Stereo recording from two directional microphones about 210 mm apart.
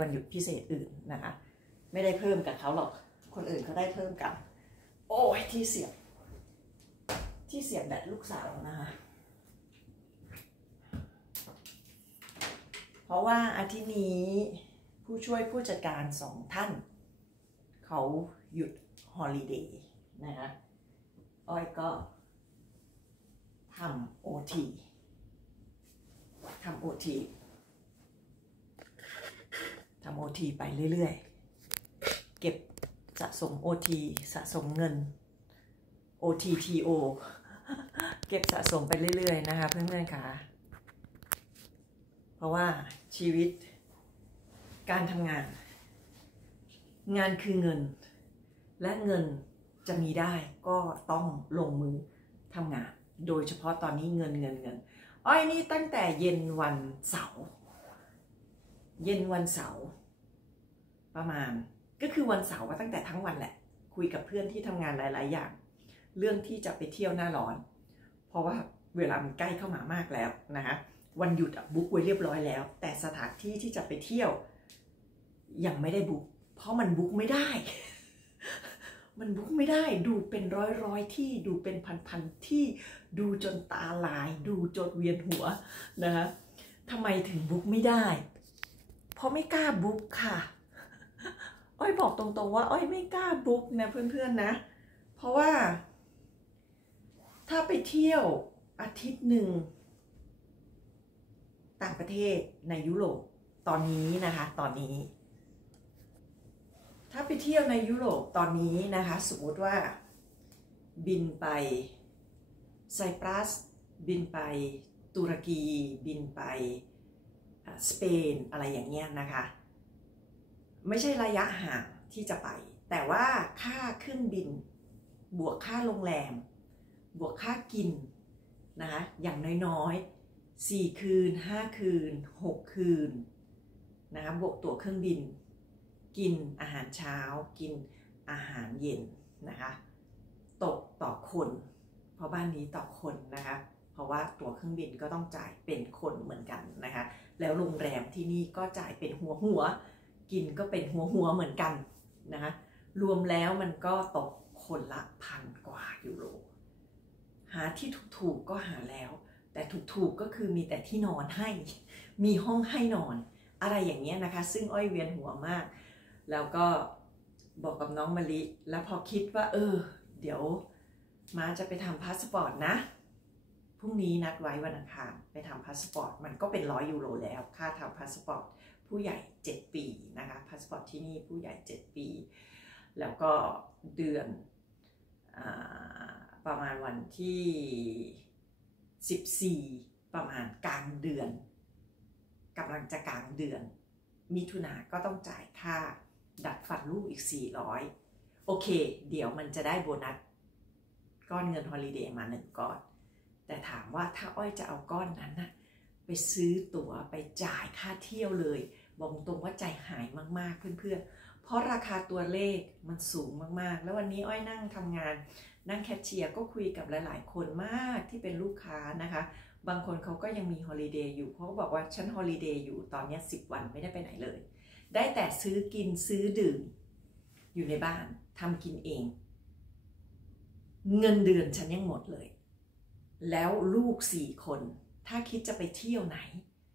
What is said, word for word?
วันหยุดพิเศษอื่นนะคะไม่ได้เพิ่มกับเขาหรอกคนอื่นเขาได้เพิ่มกันโอ้ยที่เสียบที่เสียบแบตลูกสาวนะคะเพราะว่าอาทิตย์นี้ผู้ช่วยผู้จัดการสองท่านเขาหยุดฮอลิเดย์นะคะอ้อยก็ทำโอทีทำโอทีทำโอทีไปเรื่อยๆเก็บสะสมโอทีสะสมเงิน โอ ที ที โอ เก็บสะสมไปเรื่อยๆนะคะเพื่อนๆค่ะเพราะว่าชีวิตการทำงานงานคือเงินและเงินจะมีได้ก็ต้องลงมือทำงานโดยเฉพาะตอนนี้เงินเงินเงินอ้อยนี่ตั้งแต่เย็นวันเสาร์เย็นวันเสาร์ประมาณก็คือวันเสาร์ว่าตั้งแต่ทั้งวันแหละคุยกับเพื่อนที่ทำงานหลายๆอย่างเรื่องที่จะไปเที่ยวหน้าร้อนเพราะว่าเวลามันใกล้เข้ามามากแล้วนะคะวันหยุดบุ๊กไว้เรียบร้อยแล้วแต่สถานที่ที่จะไปเที่ยวยังไม่ได้บุ๊กเพราะมันบุ๊กไม่ได้ มันบุ๊กไม่ได้ดูเป็นร้อยร้อยที่ดูเป็นพันพันที่ดูจนตาลายดูจนเวียนหัวนะคะทำไมถึงบุ๊กไม่ได้เพราะไม่กล้าบุ๊กค่ะอ้อยบอกตรงๆว่าอ้อยไม่กล้าบุ๊กนะเพื่อนๆนะเพราะว่าถ้าไปเที่ยวอาทิตย์หนึ่งต่างประเทศในยุโรปตอนนี้นะคะตอนนี้ถ้าไปเที่ยวในยุโรปตอนนี้นะคะสมมติว่าบินไปไซปรัสบินไปตุรกีบินไปสเปนอะไรอย่างเงี้ยนะคะไม่ใช่ระยะห่างที่จะไปแต่ว่าค่าเครื่องบินบวกค่าโรงแรมบวกค่ากินนะคะอย่างน้อยๆสี่คืนห้าคืนหกคืนนะคะบวกตั๋วเครื่องบินกินอาหารเช้ากินอาหารเย็นนะคะตกต่อคนเพราะบ้านนี้ต่อคนนะคะเพราะว่าตั๋วเครื่องบินก็ต้องจ่ายเป็นคนเหมือนกันนะคะแล้วโรงแรมที่นี่ก็จ่ายเป็นหัวหัวกินก็เป็นหัวหัวเหมือนกันนะคะรวมแล้วมันก็ตกคนละพันกว่ายูโรหาที่ถูกๆก็หาแล้วแต่ถูกๆก็คือมีแต่ที่นอนให้มีห้องให้นอนอะไรอย่างเงี้ยนะคะซึ่งอ้อยเวียนหัวมากแล้วก็บอกกับน้องมะลิแล้วพอคิดว่าเออเดี๋ยวม้าจะไปทำพาสปอร์ตนะพรุ่งนี้นัดไว้วันอังคารไปทำพาสปอร์ตมันก็เป็นร้อยยูโรแล้วค่าทำพาสปอร์ตผู้ใหญ่เจ็ดปีนะคะพาสปอร์ตที่นี่ผู้ใหญ่เจ็ดปีแล้วก็เดือนประมาณวันที่สิบสี่ประมาณกลางเดือนกำลังจะกลางเดือนมิถุนาก็ต้องจ่ายค่าดัดฟันลูกอีกสี่ร้อยโอเคเดี๋ยวมันจะได้โบนัสก้อนเงินฮอลิเดย์มาหนึ่งก้อนแต่ถามว่าถ้าอ้อยจะเอาก้อนนั้นนะไปซื้อตั๋วไปจ่ายค่าเที่ยวเลยบอกตรงว่าใจหายมากๆเพื่อนๆเพราะราคาตัวเลขมันสูงมากๆแล้ววันนี้อ้อยนั่งทำงานนั่งแคชเชียร์ก็คุยกับหลายๆคนมากที่เป็นลูกค้านะคะบางคนเขาก็ยังมีฮอลิเดย์อยู่เขาก็บอกว่าฉันฮอลิเดย์อยู่ตอนนี้สิบวันไม่ได้ไปไหนเลยได้แต่ซื้อกินซื้อดื่มอยู่ในบ้านทำกินเองเงินเดือนฉันยังหมดเลยแล้วลูกสี่คนถ้าคิดจะไปเที่ยวไหน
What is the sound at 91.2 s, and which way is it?
Gasp, 15° left (ahead or behind).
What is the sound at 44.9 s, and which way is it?
Speech, centre (ahead or behind).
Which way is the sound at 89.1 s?
15° left (ahead or behind).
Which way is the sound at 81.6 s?
5° left (ahead or behind).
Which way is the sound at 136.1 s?
Centre (ahead or behind).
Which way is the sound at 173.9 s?
Centre (ahead or behind).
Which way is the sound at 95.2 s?
Centre (ahead or behind).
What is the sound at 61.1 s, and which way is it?
Speech, 5° left (ahead or behind).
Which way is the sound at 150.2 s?
5° left (ahead or behind).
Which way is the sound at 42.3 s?
10° left (ahead or behind).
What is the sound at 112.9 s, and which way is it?
A woman's voice, centre (ahead or behind).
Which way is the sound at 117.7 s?
Centre (ahead or behind).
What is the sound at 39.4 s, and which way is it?
A woman's voice, 15° left (ahead or behind).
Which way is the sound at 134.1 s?
Centre (ahead or behind).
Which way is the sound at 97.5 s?
5° left (ahead or behind).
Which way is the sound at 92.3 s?
15° left (ahead or behind).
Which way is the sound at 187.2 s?
Centre (ahead or behind).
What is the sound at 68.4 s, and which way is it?
Speech, 5° left (ahead or behind).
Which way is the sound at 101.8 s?
5° left (ahead or behind).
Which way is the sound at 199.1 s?
Centre (ahead or behind).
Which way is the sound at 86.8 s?
5° left (ahead or behind).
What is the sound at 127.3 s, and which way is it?
Speech, centre (ahead or behind).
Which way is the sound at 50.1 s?
5° left (ahead or behind).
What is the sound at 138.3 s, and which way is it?
Speech, 5° left (ahead or behind).